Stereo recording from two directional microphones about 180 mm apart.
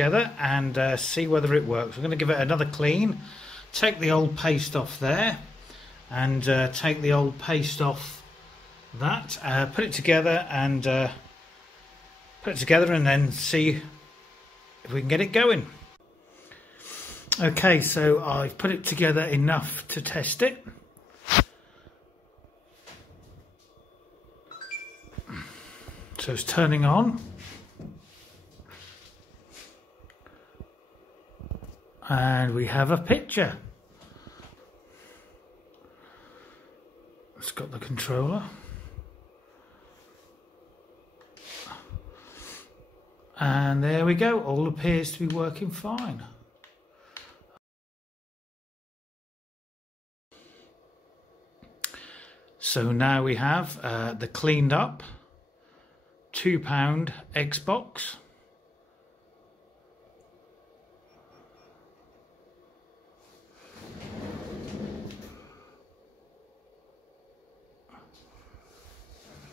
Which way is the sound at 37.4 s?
5° left (ahead or behind).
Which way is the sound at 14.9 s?
Centre (ahead or behind).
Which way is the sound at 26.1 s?
5° left (ahead or behind).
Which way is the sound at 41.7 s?
10° left (ahead or behind).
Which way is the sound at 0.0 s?
5° left (ahead or behind).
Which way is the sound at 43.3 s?
5° left (ahead or behind).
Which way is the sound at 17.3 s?
10° left (ahead or behind).